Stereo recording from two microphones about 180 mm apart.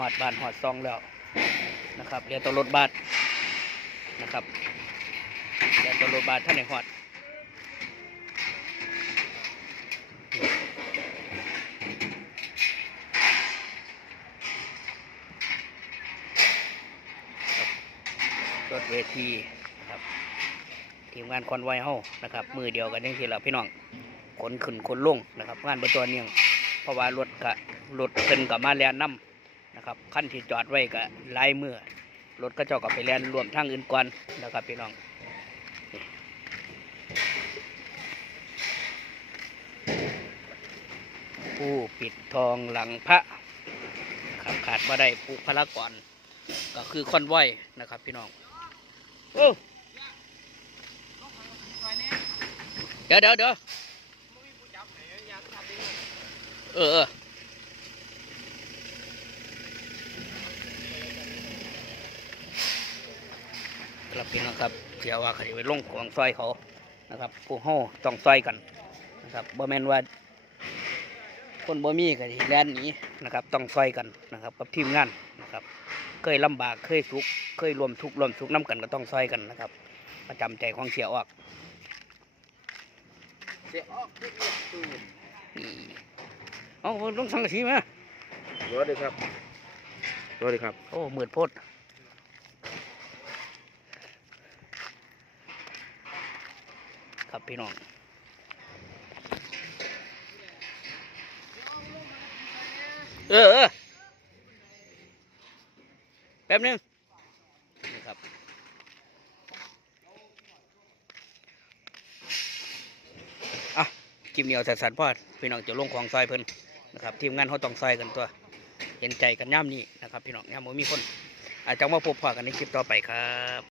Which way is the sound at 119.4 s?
25° left (ahead or behind).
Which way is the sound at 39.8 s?
50° right (ahead or behind).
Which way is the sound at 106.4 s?
20° left (ahead or behind).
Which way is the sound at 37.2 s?
80° right.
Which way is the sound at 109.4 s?
15° left (ahead or behind).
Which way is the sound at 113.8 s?
15° left (ahead or behind).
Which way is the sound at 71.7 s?
30° right (ahead or behind).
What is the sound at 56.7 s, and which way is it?
Speech, 25° left (ahead or behind).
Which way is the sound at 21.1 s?
10° right (ahead or behind).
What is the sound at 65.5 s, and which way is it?
Speech, centre (ahead or behind).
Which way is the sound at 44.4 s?
5° left (ahead or behind).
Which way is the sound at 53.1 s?
30° left (ahead or behind).